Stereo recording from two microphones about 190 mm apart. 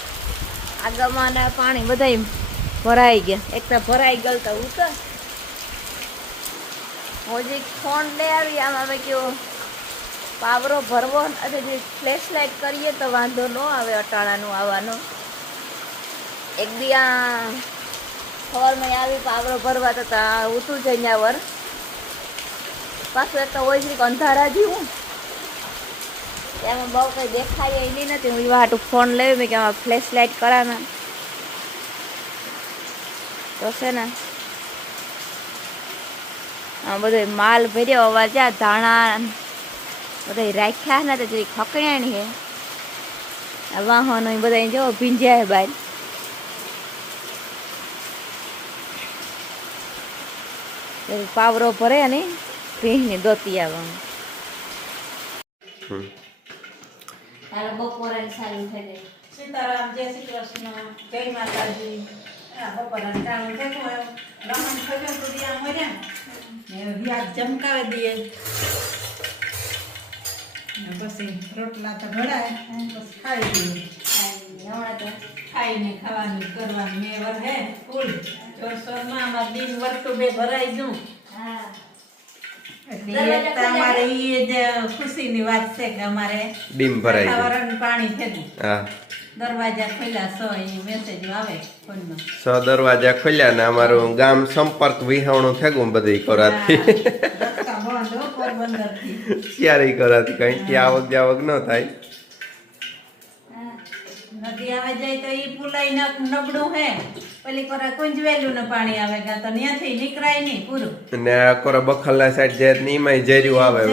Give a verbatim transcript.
આગળમાં પાણી બધા ભરાઈ ગયા. એક તો ભરાઈ ગયેલ તો ઉતર હજી ફોન લઈ આવી. આમાં હવે કેવો પાવરો ભરવો અથવા જે ફ્લેશ લાઇટ કરીએ તો વાંધો ન આવે અટાણાનું આવવાનો. એક દી આ સવારમાં આવી પાવરો ભરવા તો ઉતું છે અહીંયા વર પાછું એક તો હોય છે અંધારા જેવું એમાં બહુ કંઈ દેખાય એની નથી. હું એવા હાટું ફોન લેવી મેં કે આમાં ફ્લેશ લાઇટ કરાના તો છે ને આ બધો માલ ભર્યો અવાર જ્યાં ધાણા બધા રાખ્યા ને તો જરી ખકડાણી હે વાહનો બધા જો ભીંજ્યા બહાર. પાવરો ભરે ને ભીંની દોતી આવવાનું. હાલો બપોરે સારું થઈ જાય. સીતારામ જય શ્રી કૃષ્ણ જય માતાજી. આ બપોરે ટાણું થતું હોય રમણ ખબર સુધી આમ હોય ને વ્યાજ જમકાવી દઈએ પછી રોટલા તો ઘડાય પછી ખાઈ દઈએ. હમણાં તો ખાઈને ખાવાનું કરવાનું મેં વર હે ફૂલ ચોરસોરમાં આમાં દિન વર્તું બે ભરાઈ ગયું. હા એટલે અમારે એ જ ખુશીની વાત છે કે અમારે ડીમ ભરાઈ વાતાવરણ પાણી થયું. હા દરવાજા ખોલ્યા સો એ મેસેજ આવે ફોનમાં સો દરવાજા ખોલ્યા ને અમારું ગામ સંપર્ક વિહાણું થયું બધી કરાતી ક્યારેય કરાતી કઈ આવક જાવક ન થાય. નદી આવે જાય તો ઈ પુલાઈ નબળું હે પેલી કોરા કુંજવેલું ને પાણી આવે તો ત્યાંથી નીકળાય નહીં પૂરું ને કોરા બખલા સાઈડ જાય ને એમાંય જેર્યું આવે.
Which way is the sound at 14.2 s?
20° left (ahead or behind).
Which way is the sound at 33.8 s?
Centre (ahead or behind).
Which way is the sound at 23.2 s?
5° left (ahead or behind).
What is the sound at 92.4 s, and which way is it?
A man's voice, 5° left (ahead or behind).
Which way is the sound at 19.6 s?
10° left (ahead or behind).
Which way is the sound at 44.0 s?
10° left (ahead or behind).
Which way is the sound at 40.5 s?
Centre (ahead or behind).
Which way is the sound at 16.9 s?
15° left (ahead or behind).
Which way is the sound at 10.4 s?
10° left (ahead or behind).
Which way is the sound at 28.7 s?
5° right (ahead or behind).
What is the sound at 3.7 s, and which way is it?
Speech, 40° left (ahead or behind).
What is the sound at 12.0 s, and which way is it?
Speech, 20° left (ahead or behind).